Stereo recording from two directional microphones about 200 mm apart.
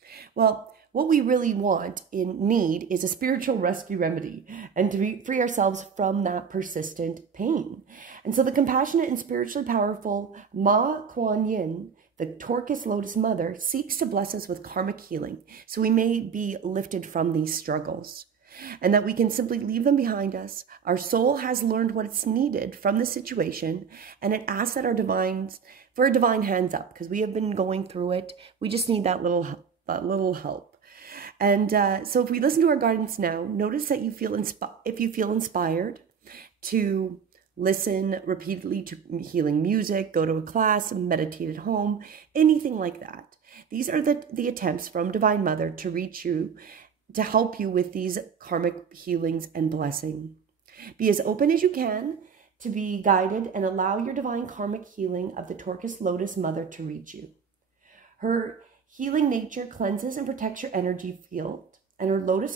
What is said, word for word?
Well, what we really want in need is a spiritual rescue remedy and to be, free ourselves from that persistent pain. And so the compassionate and spiritually powerful Ma Kuan Yin, the Torquus Lotus Mother, seeks to bless us with karmic healing so we may be lifted from these struggles and that we can simply leave them behind us. Our soul has learned what it's needed from the situation, and it asks that our divines, for a divine hands up, because we have been going through it. We just need that little, that little help. And uh, so if we listen to our guidance now, notice that you feel inspi- if you feel inspired to listen repeatedly to healing music, go to a class, meditate at home, anything like that. These are the, the attempts from Divine Mother to reach you, to help you with these karmic healings and blessing. Be as open as you can to be guided and allow your divine karmic healing of the Torquus Lotus Mother to reach you. Her healing nature cleanses and protects your energy field, and her lotus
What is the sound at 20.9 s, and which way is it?
A woman's voice, 45° right (ahead or behind).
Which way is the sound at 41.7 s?
45° right (ahead or behind).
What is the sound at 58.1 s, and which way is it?
Speech, 40° right (ahead or behind).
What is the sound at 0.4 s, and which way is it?
Speech, 50° right (ahead or behind).